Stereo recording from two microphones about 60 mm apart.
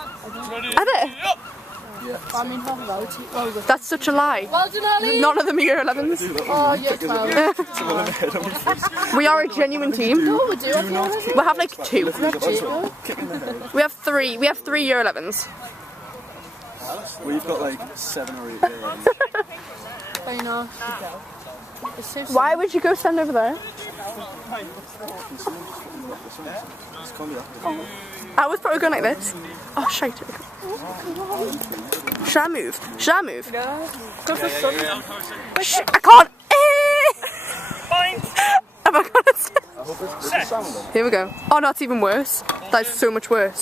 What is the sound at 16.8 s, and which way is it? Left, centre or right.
Speech, right.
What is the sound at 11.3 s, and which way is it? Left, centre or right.
Speech, centre.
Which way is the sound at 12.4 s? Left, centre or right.
Right.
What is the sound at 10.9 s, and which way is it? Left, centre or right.
Speech, right.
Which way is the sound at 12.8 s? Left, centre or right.
Right.